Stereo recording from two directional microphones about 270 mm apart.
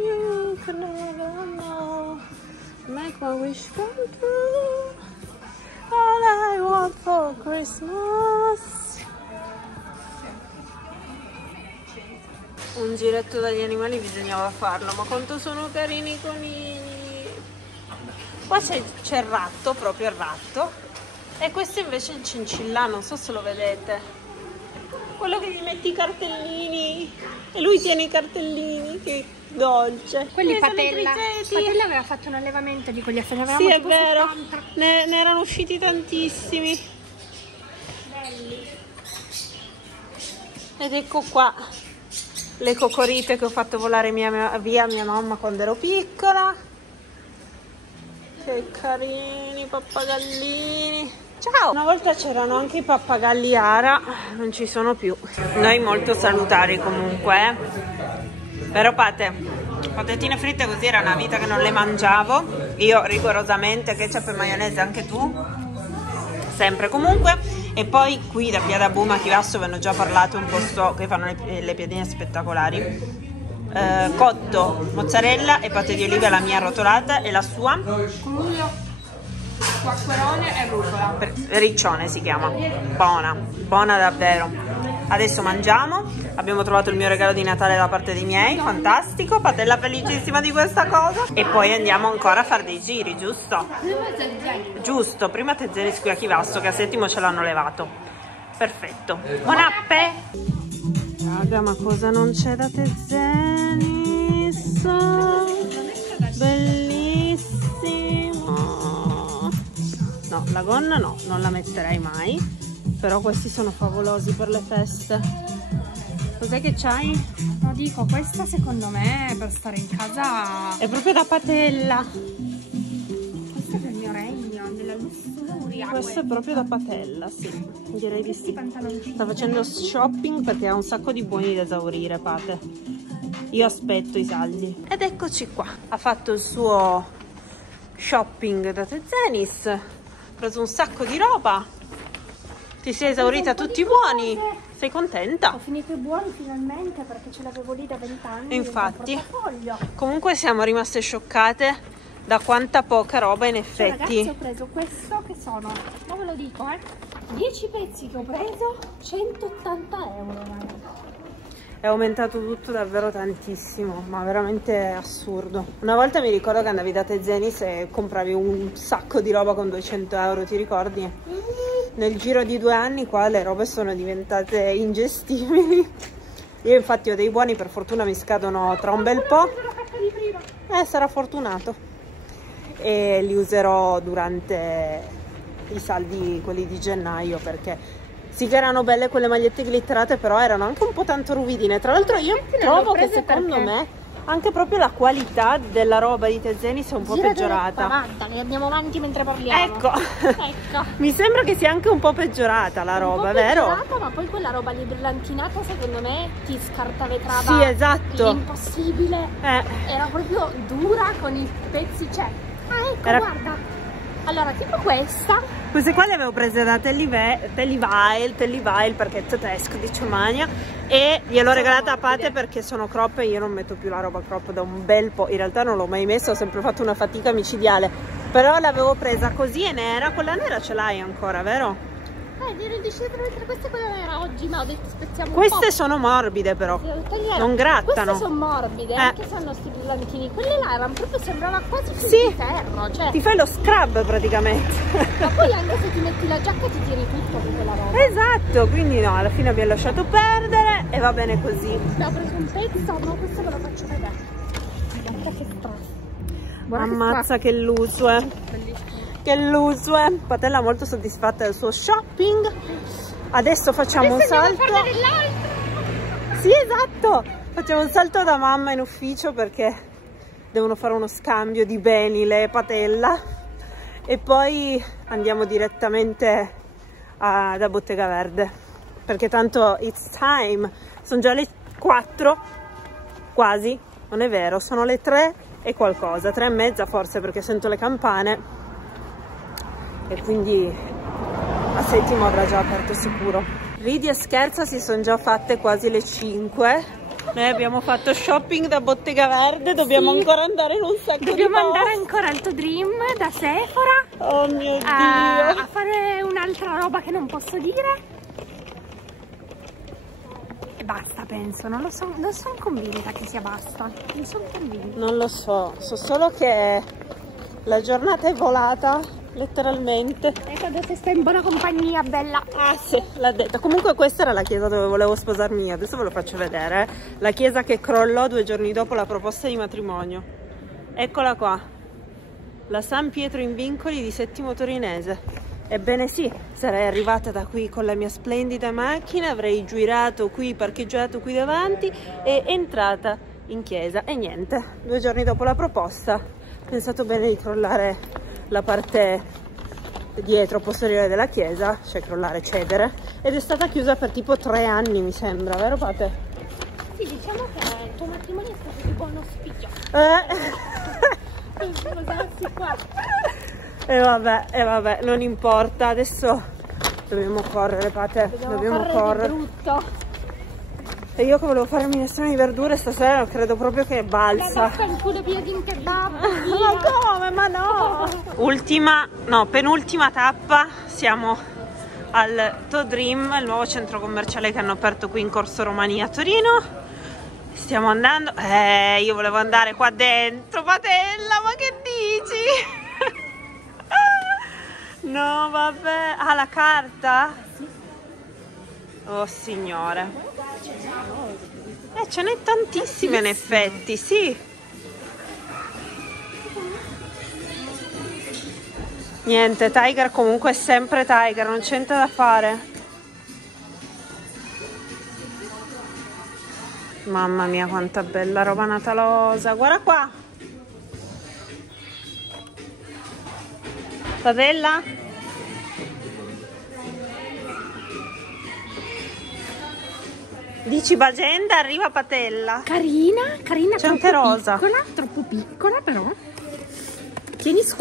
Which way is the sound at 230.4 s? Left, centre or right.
Centre.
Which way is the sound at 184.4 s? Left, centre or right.
Centre.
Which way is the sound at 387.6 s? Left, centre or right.
Centre.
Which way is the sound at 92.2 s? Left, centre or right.
Centre.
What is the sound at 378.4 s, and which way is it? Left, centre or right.
Speech, centre.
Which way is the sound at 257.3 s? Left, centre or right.
Centre.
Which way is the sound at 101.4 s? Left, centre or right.
Left.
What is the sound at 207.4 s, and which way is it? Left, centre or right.
Speech, centre.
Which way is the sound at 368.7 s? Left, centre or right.
Centre.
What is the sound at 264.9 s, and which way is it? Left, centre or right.
Vehicle, left.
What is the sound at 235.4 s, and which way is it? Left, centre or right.
Speech, centre.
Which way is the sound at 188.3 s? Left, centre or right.
Centre.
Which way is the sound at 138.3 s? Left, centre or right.
Centre.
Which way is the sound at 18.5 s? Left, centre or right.
Centre.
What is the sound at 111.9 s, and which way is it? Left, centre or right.
Speech, centre.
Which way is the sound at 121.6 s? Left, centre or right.
Left.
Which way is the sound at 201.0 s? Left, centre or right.
Centre.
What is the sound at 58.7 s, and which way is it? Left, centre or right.
Speech, centre.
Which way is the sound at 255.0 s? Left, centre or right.
Left.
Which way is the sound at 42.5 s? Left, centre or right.
Centre.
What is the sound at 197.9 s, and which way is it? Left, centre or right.
Speech, centre.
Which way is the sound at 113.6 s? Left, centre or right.
Left.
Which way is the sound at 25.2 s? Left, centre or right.
Centre.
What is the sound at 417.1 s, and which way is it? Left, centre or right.
Speech, centre.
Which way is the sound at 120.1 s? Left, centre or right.
Centre.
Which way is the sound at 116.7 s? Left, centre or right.
Centre.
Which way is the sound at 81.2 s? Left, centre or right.
Centre.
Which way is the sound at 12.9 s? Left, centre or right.
Centre.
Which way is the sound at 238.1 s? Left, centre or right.
Centre.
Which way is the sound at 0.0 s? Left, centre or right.
Centre.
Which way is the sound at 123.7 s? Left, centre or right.
Left.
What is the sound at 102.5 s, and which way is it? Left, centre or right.
Music, centre.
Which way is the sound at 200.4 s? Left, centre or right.
Centre.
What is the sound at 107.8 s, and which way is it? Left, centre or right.
Music, centre.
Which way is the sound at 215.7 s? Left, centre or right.
Centre.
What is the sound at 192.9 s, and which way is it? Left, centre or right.
A woman's voice, left.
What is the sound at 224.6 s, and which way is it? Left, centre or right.
Speech, centre.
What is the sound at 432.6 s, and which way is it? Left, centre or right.
A woman's voice, centre.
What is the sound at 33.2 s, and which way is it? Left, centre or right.
Speech, right.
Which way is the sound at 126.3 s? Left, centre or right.
Left.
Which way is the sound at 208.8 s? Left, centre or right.
Centre.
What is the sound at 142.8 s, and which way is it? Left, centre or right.
A woman's voice, centre.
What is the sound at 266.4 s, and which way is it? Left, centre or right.
Speech, centre.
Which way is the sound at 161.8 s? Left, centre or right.
Centre.